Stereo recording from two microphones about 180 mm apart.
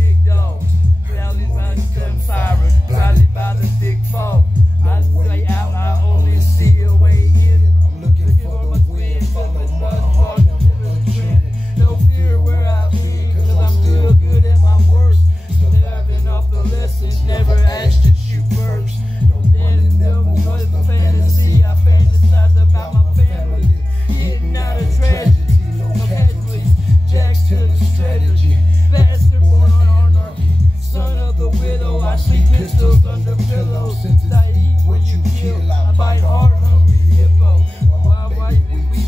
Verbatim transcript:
big dog. Surrounded by the gunfire, surrounded by the big fog. I stray out, I only see a way in. I'm looking, looking for my wind, but my heart is trending. No fear where I've been, cause I'm still good at my work. Still laughing off the lessons, never asked to shoot first. Don't want to never was the fantasy. I fantasize about my family getting out of tragedy. No casualties, jacks to the strategy. Bastard born on anarchy, son of the widow. I sleep pistols under pillows. I eat when you kill, I bite hard, hungry hippo. Why, why, we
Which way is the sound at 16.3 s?
15° left (ahead or behind).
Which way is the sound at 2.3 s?
10° left (ahead or behind).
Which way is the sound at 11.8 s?
15° left (ahead or behind).